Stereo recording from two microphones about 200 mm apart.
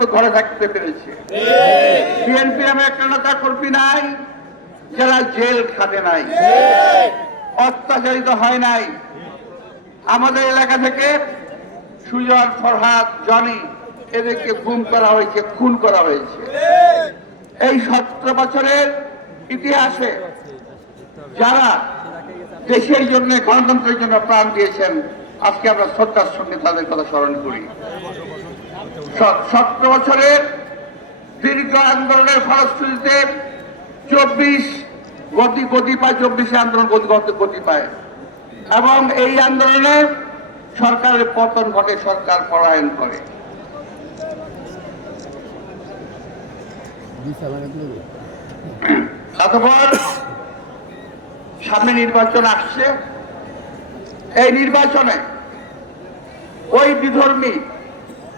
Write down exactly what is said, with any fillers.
ধরে রাখতে পেরেছে। বিএনপি এমন একটা নেতা কর্মী নাই যারা জেল খাটে নাই, অত্যাচারিত হয় নাই। আমাদের এলাকা থেকে সুজন, ফরহাদ, জনি এদেরকে গুম করা হয়েছে, খুন করা হয়েছে। এই সতেরো বছরের ইতিহাসে যারা দেশের জন্য, গণতন্ত্রের জন্য প্রাণ দিয়েছেন, আজকে আমরা শ্রদ্ধার সঙ্গে তাদের কথা স্মরণ করি। সতেরো বছরের দীর্ঘ আন্দোলনের ফলশ্রুতিতে চব্বিশ গতি গতি পায়, চব্বিশে আন্দোলন গতি পায় এবং এই আন্দোলনে সরকারের পতন ঘটে, সরকার পলায়ন করে। অতঃপর সামনে নির্বাচন আসছে। এই নির্বাচনে ওই বিধর্মী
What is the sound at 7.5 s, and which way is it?
A man's voice, 35° left (ahead or behind).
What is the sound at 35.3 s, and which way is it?
A man's voice, 35° left (ahead or behind).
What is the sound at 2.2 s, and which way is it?
A man's voice, 35° left (ahead or behind).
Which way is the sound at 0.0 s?
40° left (ahead or behind).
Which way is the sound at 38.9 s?
30° left (ahead or behind).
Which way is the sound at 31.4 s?
50° left (ahead or behind).